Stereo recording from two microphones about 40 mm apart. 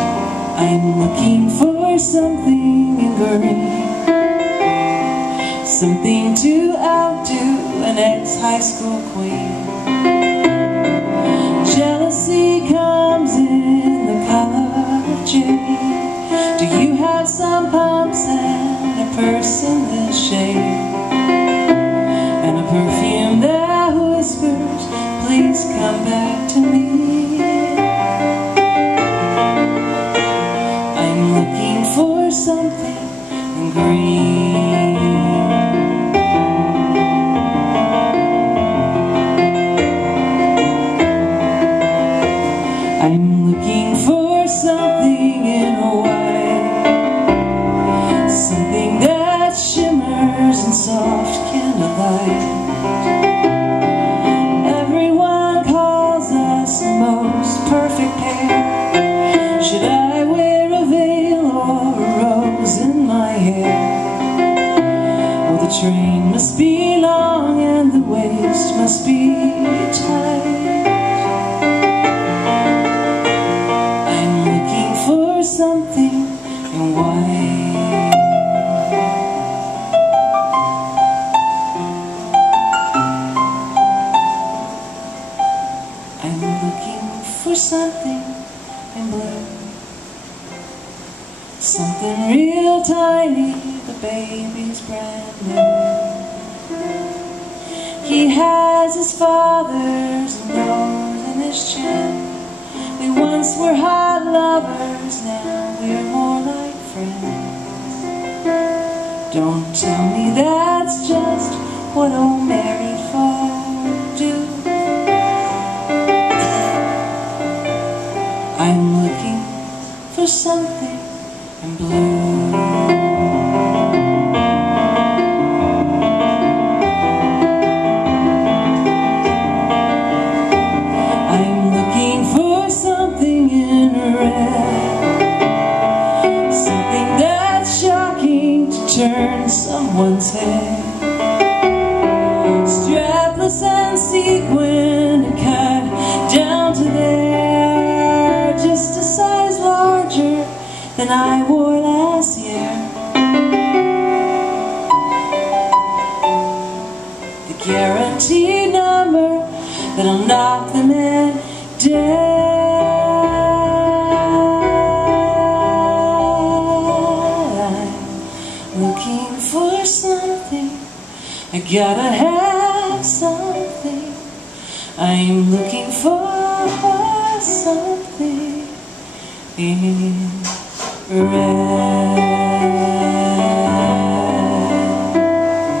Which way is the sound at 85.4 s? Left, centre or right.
Right.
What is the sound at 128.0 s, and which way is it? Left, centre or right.
Music, right.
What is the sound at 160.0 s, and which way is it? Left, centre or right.
Music, right.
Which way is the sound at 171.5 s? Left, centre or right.
Right.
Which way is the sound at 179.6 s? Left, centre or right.
Right.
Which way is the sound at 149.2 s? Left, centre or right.
Right.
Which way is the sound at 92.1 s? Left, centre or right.
Right.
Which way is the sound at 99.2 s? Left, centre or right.
Right.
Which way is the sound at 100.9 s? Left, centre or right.
Right.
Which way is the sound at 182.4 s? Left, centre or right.
Centre.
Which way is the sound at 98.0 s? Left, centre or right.
Right.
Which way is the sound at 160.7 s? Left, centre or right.
Right.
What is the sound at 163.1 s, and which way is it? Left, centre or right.
Music, right.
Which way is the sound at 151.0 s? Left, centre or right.
Right.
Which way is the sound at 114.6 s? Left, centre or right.
Right.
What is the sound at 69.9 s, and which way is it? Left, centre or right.
Music, right.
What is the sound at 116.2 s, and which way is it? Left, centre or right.
Music, right.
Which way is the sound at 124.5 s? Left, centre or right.
Centre.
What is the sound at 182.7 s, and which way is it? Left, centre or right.
Music, right.